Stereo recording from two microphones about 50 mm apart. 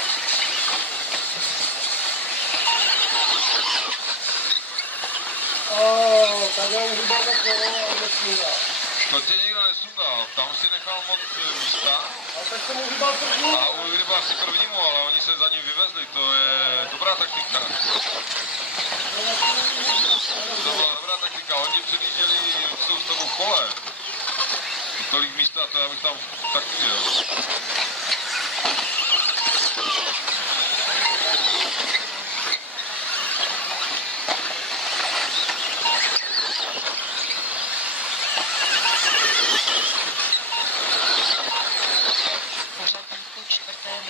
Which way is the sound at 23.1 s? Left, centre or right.
Left.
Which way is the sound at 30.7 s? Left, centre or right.
Left.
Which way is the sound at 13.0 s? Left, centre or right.
Left.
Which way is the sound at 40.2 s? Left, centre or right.
Left.